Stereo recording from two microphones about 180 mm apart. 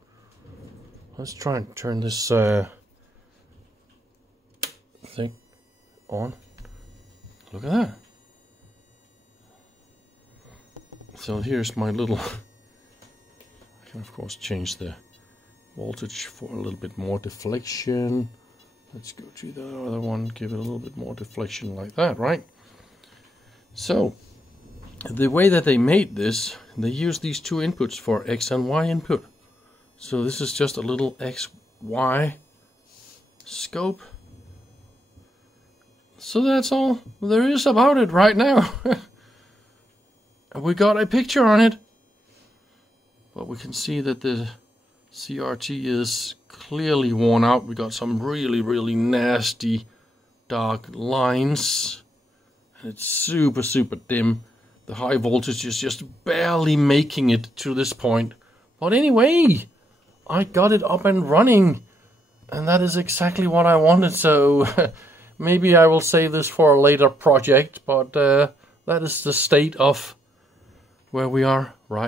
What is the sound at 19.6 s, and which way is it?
Speech, centre (ahead or behind).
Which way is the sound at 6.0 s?
15° right (ahead or behind).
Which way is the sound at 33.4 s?
5° left (ahead or behind).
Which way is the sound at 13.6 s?
Centre (ahead or behind).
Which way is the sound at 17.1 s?
20° left (ahead or behind).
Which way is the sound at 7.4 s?
Centre (ahead or behind).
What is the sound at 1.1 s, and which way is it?
Speech, 20° right (ahead or behind).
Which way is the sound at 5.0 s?
30° right (ahead or behind).